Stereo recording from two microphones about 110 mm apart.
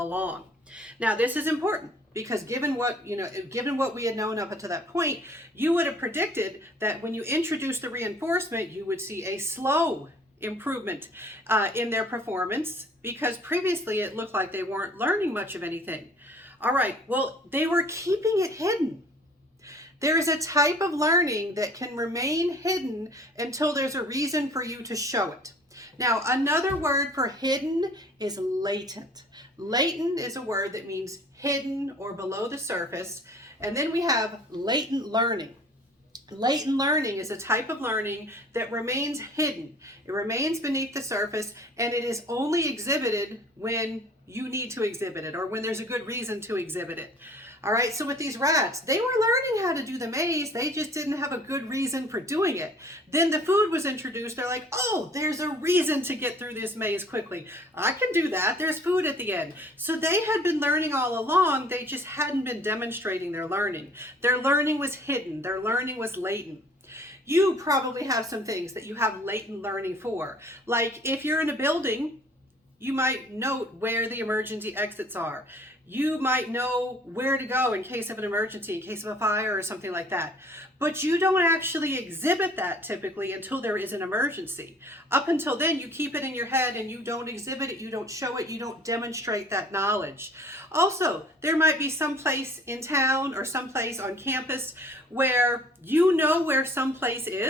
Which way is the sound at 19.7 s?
30° right (ahead or behind).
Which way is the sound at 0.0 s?
15° right (ahead or behind).